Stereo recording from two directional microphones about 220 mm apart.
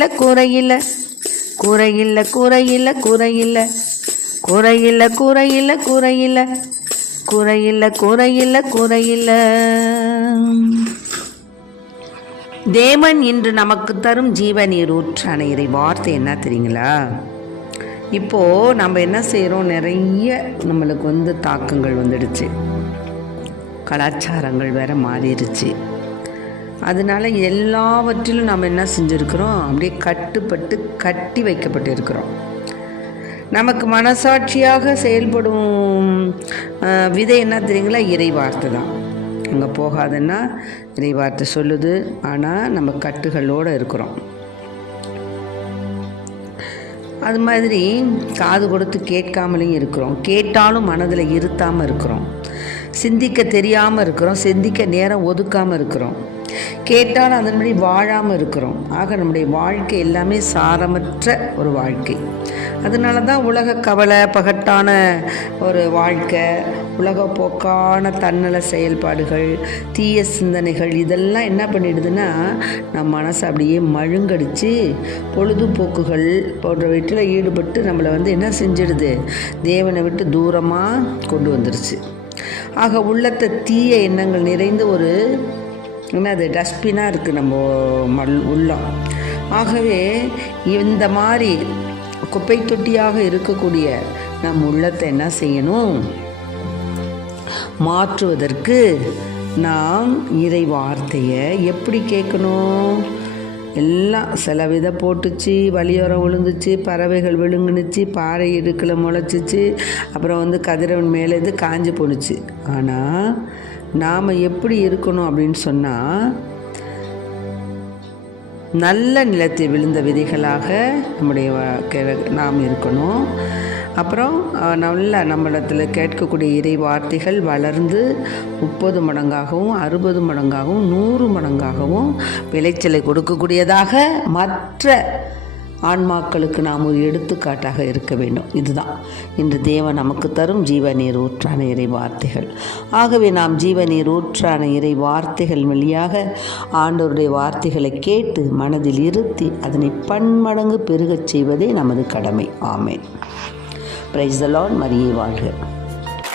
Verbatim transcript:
குறையில்ல குறையில்ல குறையில்ல குறையில்ல குறையில்ல குறையில்ல குறையில்ல குறையில்ல குறையில்ல குறையில்ல. தேவன் இன்று நமக்கு தரும் ஜீவநீர் ஊற்றான இறை வார்த்தை என்ன தெரியுங்களா? இப்போது நம்ம என்ன செய்கிறோம், நிறைய நம்மளுக்கு வந்து தாக்கங்கள் வந்துடுச்சு, கலாச்சாரங்கள் வேற மாறிடுச்சு. அதனால எல்லாவற்றிலும் நம்ம என்ன செஞ்சுருக்கிறோம், அப்படியே கட்டுப்பட்டு கட்டி வைக்கப்பட்டு இருக்கிறோம். நமக்கு மனசாட்சியாக செயல்படும் விதை என்ன தெரியுங்களா? இறை வார்த்தை தான். அங்கே போகாதுன்னா இறை வார்த்தை சொல்லுது, ஆனால் நம்ம கட்டுகளோடு இருக்கிறோம். அது மாதிரி காது கொடுத்து கேட்காமலையும் இருக்கிறோம், கேட்டாலும் மனதில் இருத்தாமல் இருக்கிறோம், சிந்திக்க தெரியாமல் இருக்கிறோம், சிந்திக்க நேரம் ஒதுக்காமல் இருக்கிறோம், கேட்டாலும் அதன்படி வாழாமல் இருக்கிறோம். ஆக நம்முடைய வாழ்க்கை எல்லாமே சாரமற்ற ஒரு வாழ்க்கை. அதனால தான் உலக கவலை, பகட்டான ஒரு வாழ்க்கை, உலக போக்கான தன்னல செயல்பாடுகள், தீய சிந்தனைகள் இதெல்லாம் என்ன பண்ணிடுதுன்னா நம்ம மனசை அப்படியே மழுங்கடிச்சு பொழுதுபோக்குகள் போன்றவற்றில் ஈடுபட்டு நம்மளை வந்து என்ன செஞ்சிடுது, தேவனை விட்டு தூரமாக கொண்டு வந்துருச்சு. ஆக உள்ளத்தை தீய எண்ணங்கள் நிறைந்த ஒரு என்னது டஸ்ட்பினாக இருக்குது நம்ம மல் உள்ளம். ஆகவே இந்த மாதிரி குப்பை தொட்டியாக இருக்கக்கூடிய நம் உள்ளத்தை என்ன செய்யணும், மாற்றுவதற்கு நாம் இறை வார்த்தையை எப்படி கேட்கணும்? எல்லாம் சில விதை போட்டுச்சு, வழியோரம் விழுந்துச்சு, பறவைகள் விழுங்குனுச்சு, பாறை இடுக்கில் முளைச்சிச்சு, அப்புறம் வந்து கதிரவன் மேலே இது காஞ்சி போணுச்சு. ஆனால் நாம் எப்படி இருக்கணும் அப்படின்னு சொன்னால், நல்ல நிலத்தில் விழுந்த விதைகளாக நம்முடைய நாம் இருக்கணும். அப்புறம் நல்ல நம்மளத்தில் கேட்கக்கூடிய இறை வார்த்தைகள் வளர்ந்து முப்பது மடங்காகவும் அறுபது மடங்காகவும் நூறு மடங்காகவும் விளைச்சலை கொடுக்கக்கூடியதாக மற்ற ஆன்மாக்களுக்கு நாம் ஒரு எடுத்துக்காட்டாக இருக்க வேண்டும். இதுதான் இன்று தேவன் நமக்கு தரும் ஜீவநீர் ஊற்றான இறை வார்த்தைகள். ஆகவே நாம் ஜீவநீர் ஊற்றான இறை வார்த்தைகள் வழியாக ஆண்டவருடைய வார்த்தைகளை கேட்டு மனதில் இருத்தி அதனை பன்மடங்கு பெருகச் செய்வதே நமது கடமை. ஆமென். Praise the Lord. மரியே வாழ்க.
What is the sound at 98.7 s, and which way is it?
Speech, 40° left (ahead or behind).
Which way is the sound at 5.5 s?
35° left (ahead or behind).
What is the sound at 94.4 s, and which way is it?
Speech, 35° left (ahead or behind).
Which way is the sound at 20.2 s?
35° left (ahead or behind).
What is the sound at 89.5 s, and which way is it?
Speech, 40° left (ahead or behind).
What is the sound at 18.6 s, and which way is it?
Speech, 45° left (ahead or behind).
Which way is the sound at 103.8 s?
40° left (ahead or behind).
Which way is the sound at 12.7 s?
50° left (ahead or behind).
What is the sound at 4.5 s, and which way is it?
Speech, 45° left (ahead or behind).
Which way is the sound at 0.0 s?
40° left (ahead or behind).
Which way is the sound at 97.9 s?
30° left (ahead or behind).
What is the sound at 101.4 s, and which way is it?
Speech, 40° left (ahead or behind).